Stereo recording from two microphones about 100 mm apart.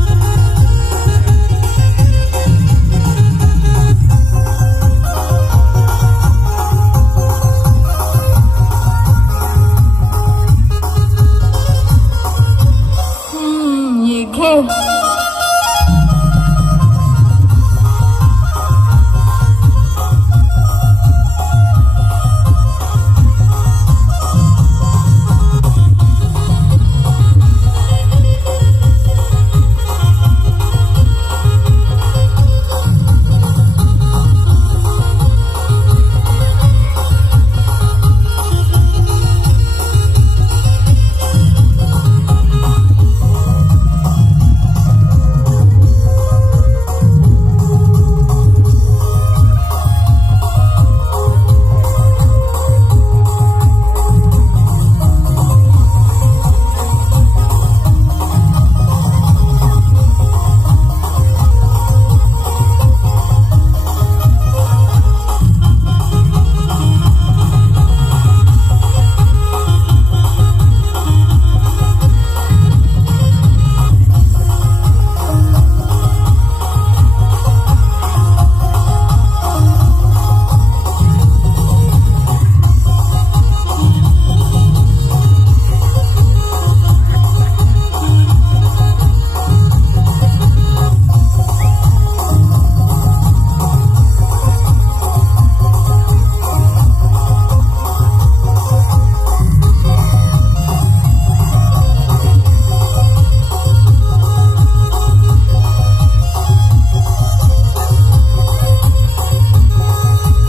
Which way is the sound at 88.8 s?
35° left (ahead or behind).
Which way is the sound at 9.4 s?
25° left (ahead or behind).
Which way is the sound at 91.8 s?
30° left (ahead or behind).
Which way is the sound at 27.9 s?
5° left (ahead or behind).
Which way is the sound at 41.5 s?
40° right (ahead or behind).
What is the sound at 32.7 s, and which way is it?
Music, 40° right (ahead or behind).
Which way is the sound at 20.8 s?
35° left (ahead or behind).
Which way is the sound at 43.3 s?
35° left (ahead or behind).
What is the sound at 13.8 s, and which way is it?
Music, 5° left (ahead or behind).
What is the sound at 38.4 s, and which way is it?
Music, 90° right.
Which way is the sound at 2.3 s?
80° right.